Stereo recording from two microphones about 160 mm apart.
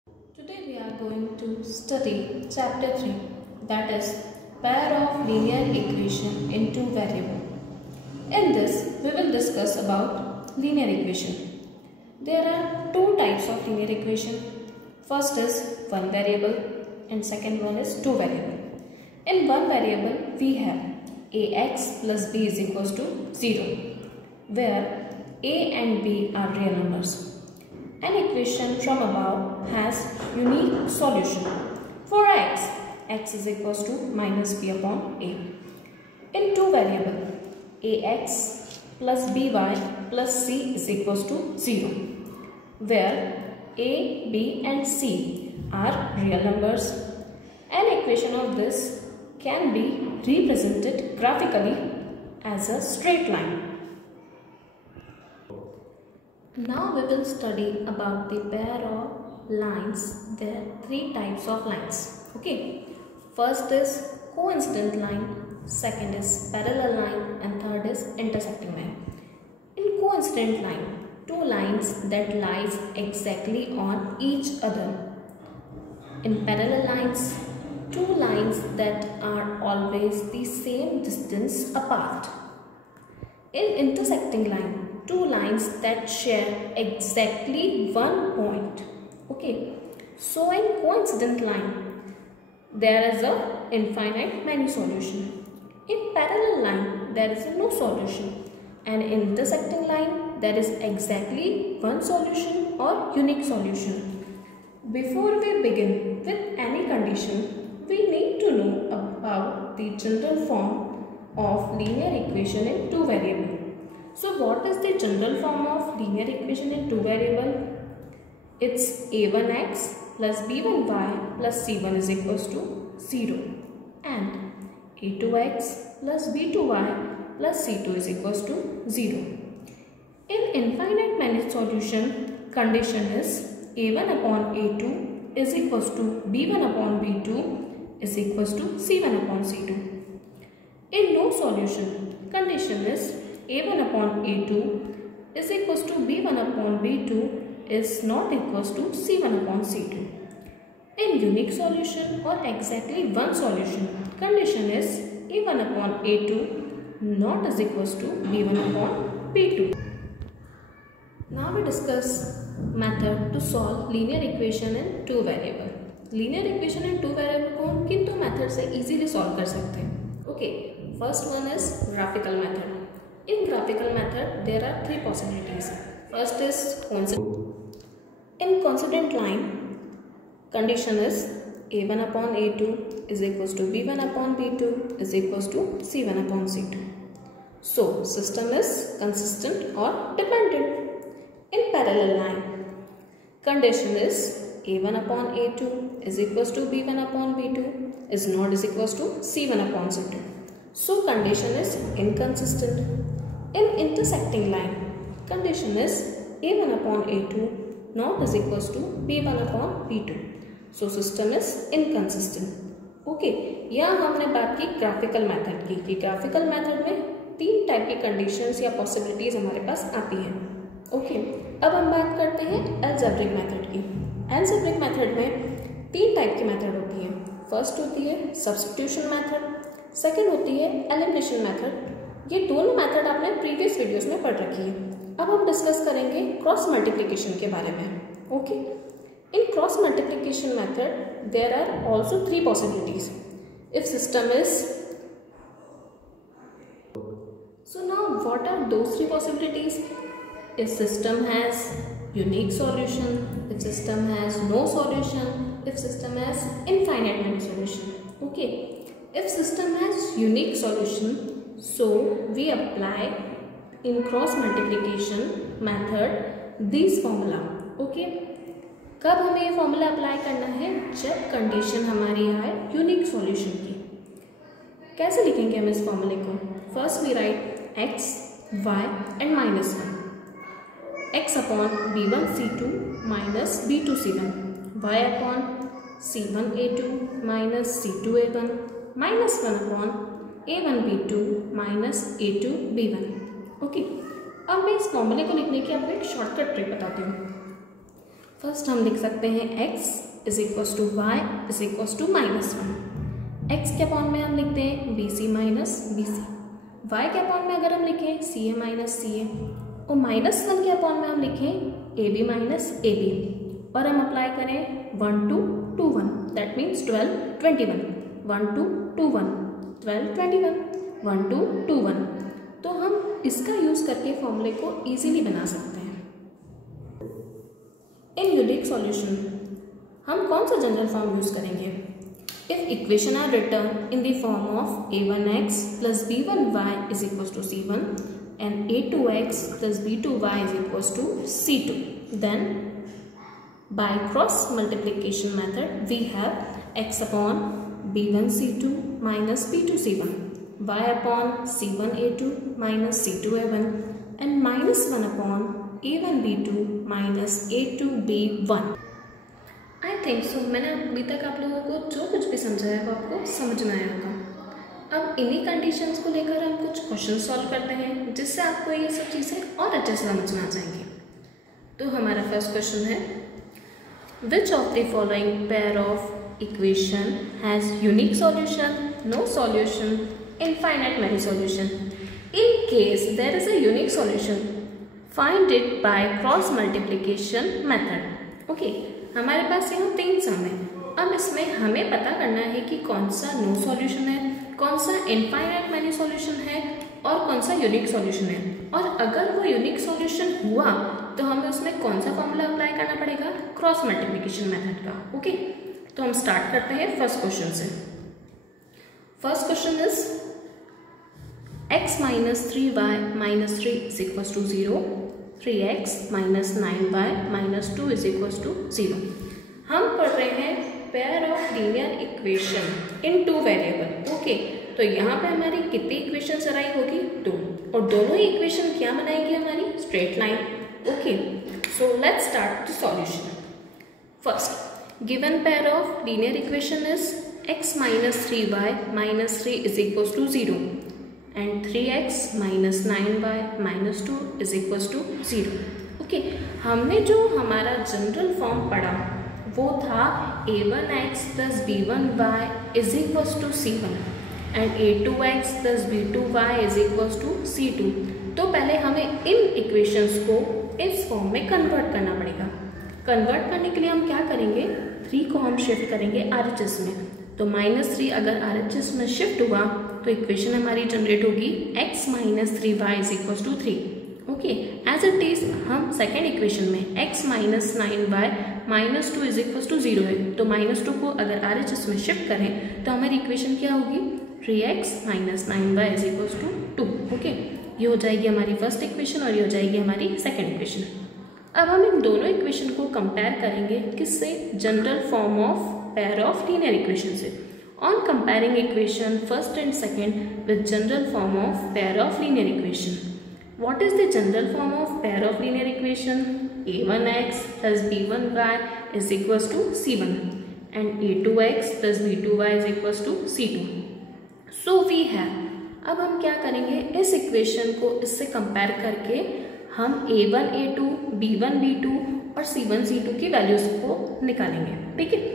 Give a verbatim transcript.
Today we are going to study chapter three, that is pair of linear equation in two variable. In this we will discuss about linear equation. There are two types of linear equation. First is one variable and second one is two variable. In one variable we have ax plus b is equals to zero, where a and b are real numbers. An equation from above has unique solution. For x, x is equals to minus b upon a. In two variable, ax plus by plus c is equals to zero, where a, b and c are real numbers. An equation of this can be represented graphically as a straight line. Now we will study about the pair of lines. There are three types of lines. Okay. First is coincident line, second is parallel line, and third is intersecting line. In coincident line, two lines that lies exactly on each other. In parallel lines, two lines that are always the same distance apart. In intersecting line, two lines that share exactly one point. Okay, so in coincident line, there is a infinite many solution. In parallel line, there is no solution, and in intersecting line, there is exactly one solution or unique solution. Before we begin with any condition, we need to know about the general form of linear equation in two variable. So what is the general form of linear equation in two variable? It's a one x plus b one y plus c one is equals to zero, and a two x plus b two y plus c two is equals to zero. In infinite many solution, condition is a one upon a two is equals to b one upon b two is equals to c one upon c two. In no solution, condition is a one upon a two is equals to b one upon b two is not equals to c one upon c two. In unique solution or exactly one solution, condition is a one upon a two not is equals to b one upon b two. Now we discuss method to solve linear equation in two variable. Linear equation in two variable को हम किन दो method से easily solve कर सकते हैं. Okay, first one is graphical method. In graphical method, there are three possibilities. First is coincident. In coincident line, condition is a one upon a two is equals to b one upon b two is equals to c one upon c two. So, system is consistent or dependent. In parallel line, condition is a one upon a two is equals to b one upon b two is not is equals to c one upon c two. So, condition is inconsistent. In intersecting line, condition is a one upon a two not is equals to b one upon b two. So, system is inconsistent. Okay, यहाँ हमने बात की graphical method की कि graphical method में तीन type की conditions या possibilities हमारे पास आती हैं. Okay, अब हम बात करते हैं algebraic method की. Algebraic method में तीन टाइप की method होती है. First होती है substitution method, second होती है elimination method. ये दोनों मेथड आपने प्रीवियस वीडियोस में पढ़ रखी है. अब हम डिस्कस करेंगे क्रॉस मल्टीप्लिकेशन के बारे में. Okay, in cross multiplication method there are also three possibilities if system is. So now what are those three possibilities? If system has unique solution, if system has no solution, if system has infinite many solution. Okay, if system has unique solution, so we apply in cross multiplication method this formula. Okay, कब हमें ये formula apply करना है? जब condition हमारी आए unique solution की. कैसे लिखेंगे हम इस फॉर्मूले को? First we write x Y and minus one, x upon B one C to minus B to C one, Y upon C one A to minus C to A one, minus one upon A one B to minus A to be one. Okay, अब मैं इस फॉर्मूले को लिखने की आपको एक shortcut trick बताती हूँ। फर्स्ट हम लिख सकते हैं x is equals to Y is equals to minus one. X के अपॉन में हम लिखते हैं B C minus B C, Y के अपॉन में अगर हम लिखें सी ए माइनस सी ए, और माइनस वन के अपॉन में हम लिखें A B minus A B, और हम अप्लाई करें one two to one, that means twelve twenty one, one two to one, twelve twenty one, one two to one. तो हम इसका यूज़ करके फॉर्मूले को ईजिली बना सकते हैं। इन यूनिक सॉल्यूशन हम कौन सा जनरल फॉर्म यूज़ करेंगे? If equation are written in the form of a one x plus b one y is equals to c one and a two x plus b two y is equals to c two, then by cross multiplication method we have x upon b one c two minus b two c one, y upon c one a two minus c two a one and minus one upon a one b two minus a two b one। I think so मैंने अभी तक आप लोगों को जो कुछ भी समझाया वो आपको समझ में आया होगा। अब इन्हीं कंडीशंस को लेकर हम कुछ क्वेश्चन सॉल्व करते हैं जिससे आपको ये सब चीज़ें और अच्छे से समझ में आ जाएंगी। तो हमारा फर्स्ट क्वेश्चन है, which of the following pair of equation has unique solution, no solution, infinite many solution? In case there is a unique solution find it by cross multiplication method. Okay, हमारे पास यहाँ तीन सम है। अब इसमें हमें पता करना है कि कौन सा नो सॉल्यूशन है, कौन सा इनफाइनाइट मैनी सॉल्यूशन है और कौन सा यूनिक सॉल्यूशन है। और अगर वो यूनिक सॉल्यूशन हुआ तो हमें उसमें कौन सा फॉर्मूला अप्लाई करना पड़ेगा? क्रॉस मल्टीप्लिकेशन मेथड का। ओके, तो हम स्टार्ट करते हैं फर्स्ट क्वेश्चन से। First question is x minus three Y minus three is equals to zero, three x minus nine Y minus two is equals to zero. हम पढ़ रहे हैं pair of linear equation in two variable. Okay, तो यहाँ पे हमारी कितनी equation arrive होगी? दो, और दोनों ही इक्वेशन क्या बनाएगी? हमारी straight line. Okay, so let's start the solution. First, given pair of linear equation is x minus three Y minus three is equals to zero and three x minus nine Y minus to is equals to zero. Okay, हमने जो हमारा general form पढ़ा वो था ए one x plus B one Y is equals to C one and A to x plus B to Y is equals to C to. तो पहले हमें इन equations को इस फॉर्म में कन्वर्ट करना पड़ेगा। कन्वर्ट करने के लिए हम क्या करेंगे? थ्री को हम शिफ्ट करेंगे आर एच एस में। तो माइनस थ्री अगर आर एच एस में शिफ्ट हुआ तो इक्वेशन हमारी जनरेट होगी x minus three Y is equals to three. Okay, as it is हम सेकेंड इक्वेशन में x minus nine Y minus two is equals to zero है, तो माइनस टू को अगर आर एच एस में shift करें तो हमारी इक्वेशन क्या होगी? Three x minus nine Y is equals to to. Okay, ये हो जाएगी हमारी फर्स्ट इक्वेशन और ये हो जाएगी हमारी सेकेंड इक्वेशन। अब हम इन दोनों इक्वेशन को कंपेयर करेंगे किससे? General form of pair of linear equation से। On comparing equation first and second with general form of pair of linear equation, what is the general form of pair of linear equation? a one x plus b one y is equals to c one and a two x plus b two y is equals to c two. So we have, अब हम क्या करेंगे? इस equation को इससे compare करके हम a one a to, b one b to और c वन c टू की वैल्यूज को निकालेंगे। ठीक है,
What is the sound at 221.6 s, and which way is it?
A woman's voice, 25° left (ahead or behind).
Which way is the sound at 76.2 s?
55° left (ahead or behind).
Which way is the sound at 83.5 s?
50° left (ahead or behind).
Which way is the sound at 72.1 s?
55° left (ahead or behind).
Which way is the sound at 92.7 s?
60° left (ahead or behind).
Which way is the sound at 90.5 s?
60° left (ahead or behind).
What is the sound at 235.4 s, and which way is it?
A woman's voice, 30° left (ahead or behind).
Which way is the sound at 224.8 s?
30° left (ahead or behind).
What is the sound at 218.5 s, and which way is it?
A woman's voice, 35° left (ahead or behind).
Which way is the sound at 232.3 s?
25° left (ahead or behind).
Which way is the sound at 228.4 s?
30° left (ahead or behind).